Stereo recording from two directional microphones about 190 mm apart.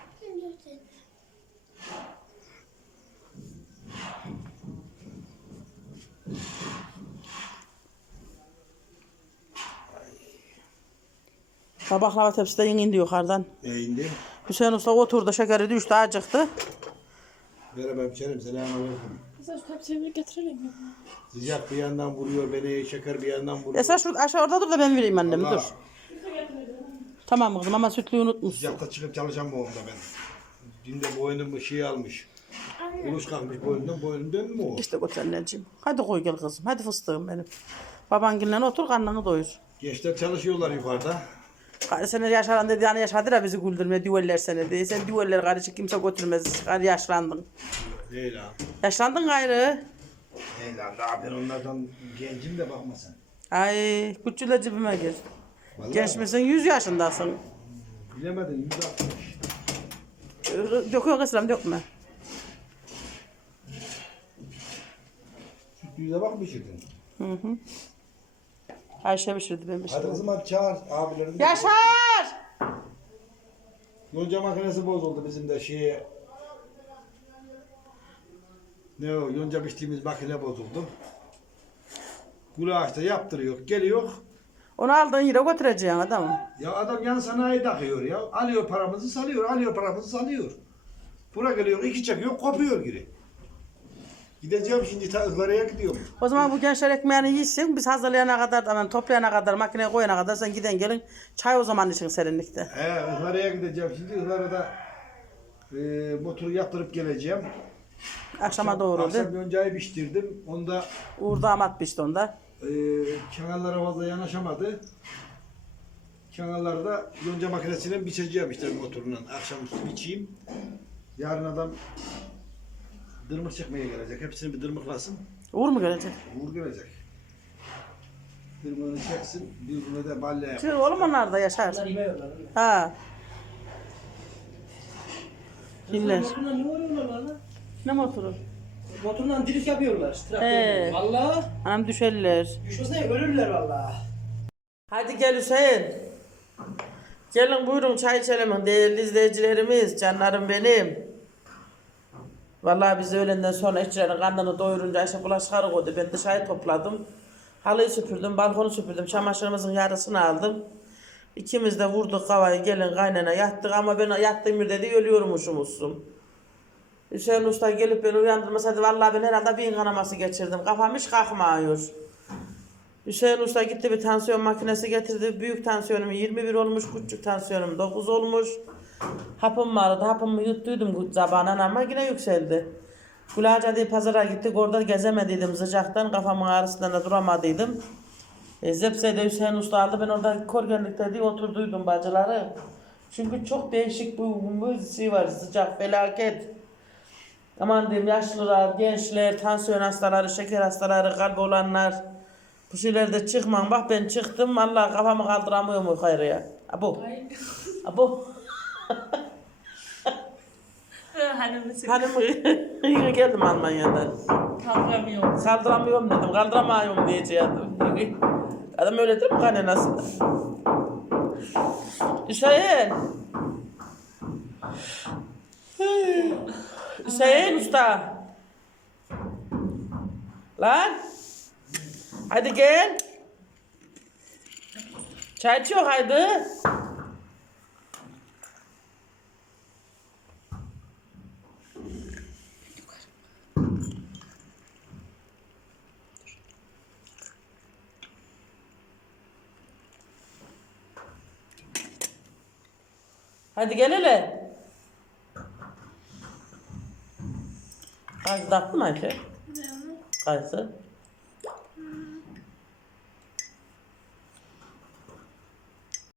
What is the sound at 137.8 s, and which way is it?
Speech, 20° right (ahead or behind).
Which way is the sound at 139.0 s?
30° right (ahead or behind).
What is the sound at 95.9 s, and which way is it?
Speech, 20° right (ahead or behind).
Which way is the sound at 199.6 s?
10° right (ahead or behind).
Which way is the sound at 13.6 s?
20° left (ahead or behind).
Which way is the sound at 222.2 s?
5° right (ahead or behind).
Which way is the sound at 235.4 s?
10° right (ahead or behind).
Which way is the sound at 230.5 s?
Centre (ahead or behind).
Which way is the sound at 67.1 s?
10° right (ahead or behind).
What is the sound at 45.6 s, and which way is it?
Speech, 15° right (ahead or behind).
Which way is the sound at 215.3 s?
15° right (ahead or behind).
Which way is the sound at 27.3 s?
30° right (ahead or behind).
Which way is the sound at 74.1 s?
45° left (ahead or behind).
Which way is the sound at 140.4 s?
20° right (ahead or behind).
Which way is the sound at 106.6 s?
Centre (ahead or behind).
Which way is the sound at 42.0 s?
10° right (ahead or behind).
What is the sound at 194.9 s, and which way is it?
A man's voice, 5° right (ahead or behind).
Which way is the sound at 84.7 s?
10° right (ahead or behind).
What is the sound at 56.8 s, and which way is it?
Speech, 10° right (ahead or behind).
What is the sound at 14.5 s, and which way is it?
Speech, centre (ahead or behind).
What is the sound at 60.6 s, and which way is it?
Speech, 10° right (ahead or behind).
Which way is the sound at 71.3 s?
20° right (ahead or behind).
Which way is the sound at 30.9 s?
Centre (ahead or behind).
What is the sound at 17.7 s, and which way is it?
Speech, 5° left (ahead or behind).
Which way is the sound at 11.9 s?
25° left (ahead or behind).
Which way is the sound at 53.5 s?
5° right (ahead or behind).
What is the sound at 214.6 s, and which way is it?
Speech, 55° right (ahead or behind).